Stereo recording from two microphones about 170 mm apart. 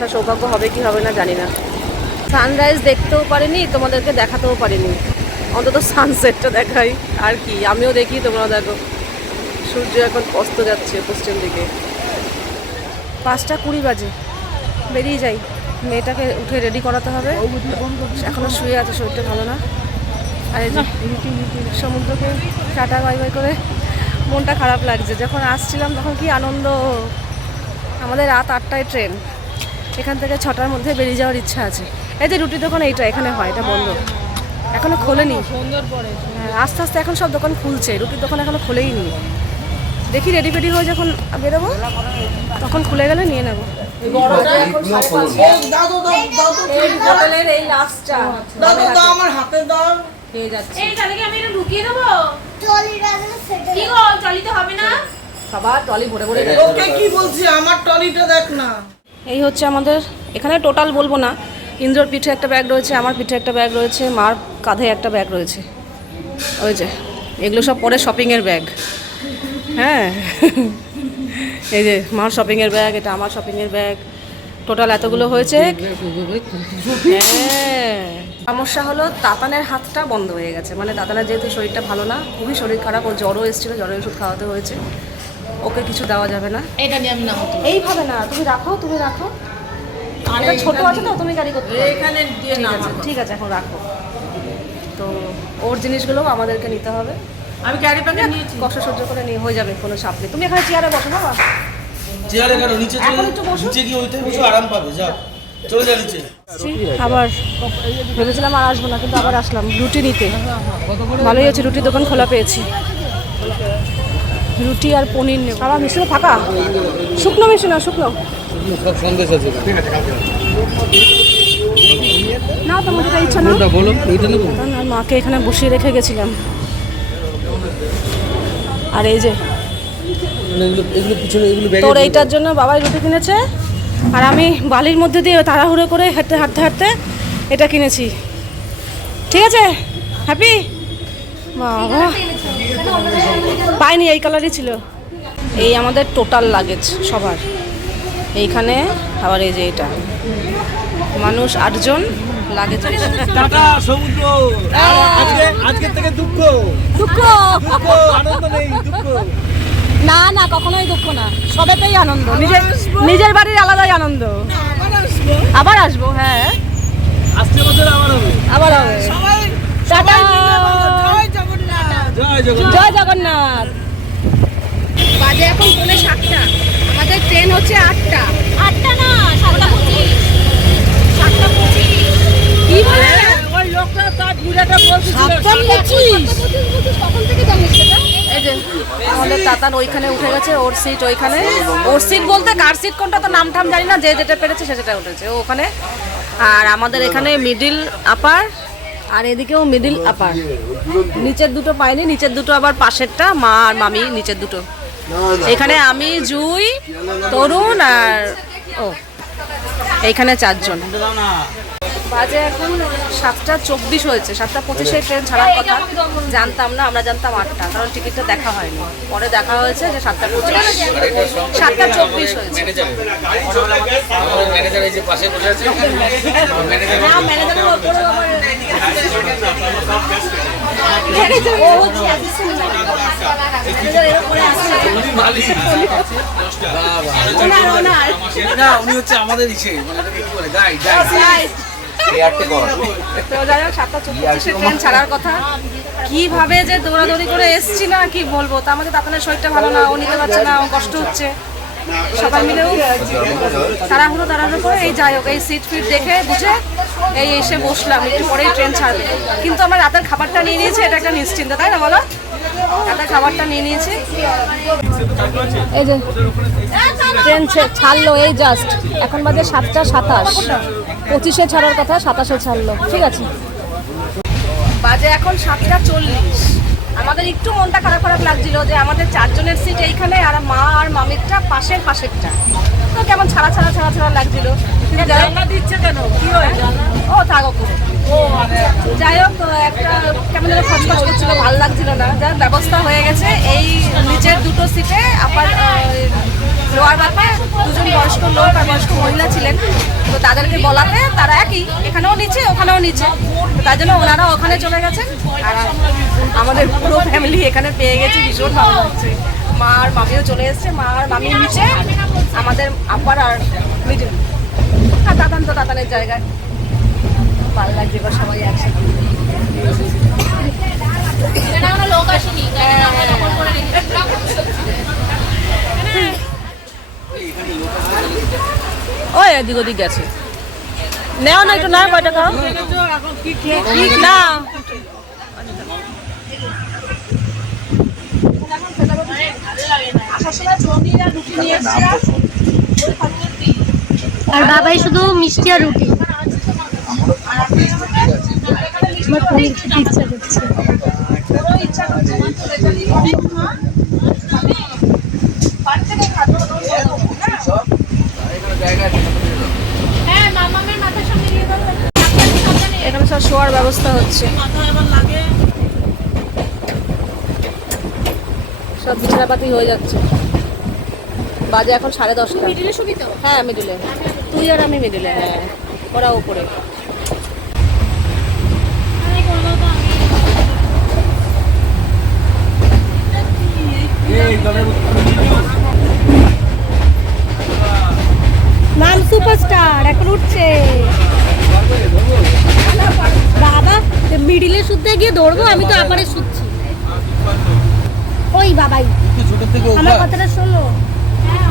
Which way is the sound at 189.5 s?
15° left (ahead or behind).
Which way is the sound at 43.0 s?
Centre (ahead or behind).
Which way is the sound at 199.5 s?
50° left (ahead or behind).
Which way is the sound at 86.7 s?
50° right (ahead or behind).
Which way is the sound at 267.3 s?
15° right (ahead or behind).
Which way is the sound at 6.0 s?
10° left (ahead or behind).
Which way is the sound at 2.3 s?
5° left (ahead or behind).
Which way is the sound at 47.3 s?
25° right (ahead or behind).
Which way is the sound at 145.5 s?
Centre (ahead or behind).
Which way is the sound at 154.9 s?
30° right (ahead or behind).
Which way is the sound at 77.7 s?
5° left (ahead or behind).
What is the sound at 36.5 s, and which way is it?
Speech, centre (ahead or behind).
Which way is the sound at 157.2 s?
25° right (ahead or behind).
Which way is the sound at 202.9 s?
5° right (ahead or behind).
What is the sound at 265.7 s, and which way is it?
Speech, 25° right (ahead or behind).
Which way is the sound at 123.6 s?
55° right (ahead or behind).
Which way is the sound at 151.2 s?
5° left (ahead or behind).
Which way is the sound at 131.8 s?
Centre (ahead or behind).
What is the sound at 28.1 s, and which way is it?
Speech, 5° left (ahead or behind).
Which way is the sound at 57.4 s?
90° right.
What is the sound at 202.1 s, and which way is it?
Speech, 15° left (ahead or behind).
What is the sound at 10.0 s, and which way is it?
Speech, 5° left (ahead or behind).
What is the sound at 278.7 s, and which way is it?
Speech, 5° left (ahead or behind).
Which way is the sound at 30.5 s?
5° left (ahead or behind).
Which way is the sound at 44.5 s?
25° right (ahead or behind).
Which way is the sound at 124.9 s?
Centre (ahead or behind).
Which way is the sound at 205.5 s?
Centre (ahead or behind).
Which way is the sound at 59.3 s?
Centre (ahead or behind).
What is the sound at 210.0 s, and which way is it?
Speech, 10° right (ahead or behind).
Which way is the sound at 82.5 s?
5° left (ahead or behind).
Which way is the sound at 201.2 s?
30° left (ahead or behind).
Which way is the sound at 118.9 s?
60° right (ahead or behind).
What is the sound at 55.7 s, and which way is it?
Speech, 20° right (ahead or behind).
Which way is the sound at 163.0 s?
5° right (ahead or behind).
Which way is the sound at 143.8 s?
5° right (ahead or behind).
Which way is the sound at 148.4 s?
Centre (ahead or behind).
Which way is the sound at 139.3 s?
5° right (ahead or behind).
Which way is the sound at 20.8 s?
45° right (ahead or behind).